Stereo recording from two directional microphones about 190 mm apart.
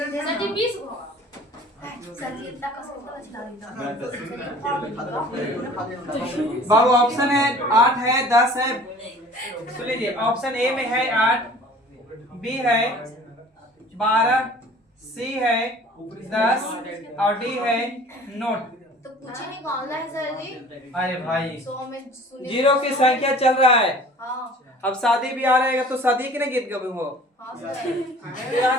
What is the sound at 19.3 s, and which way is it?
A woman's voice, 15° left (ahead or behind).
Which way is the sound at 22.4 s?
30° left (ahead or behind).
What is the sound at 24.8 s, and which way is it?
A woman's voice, centre (ahead or behind).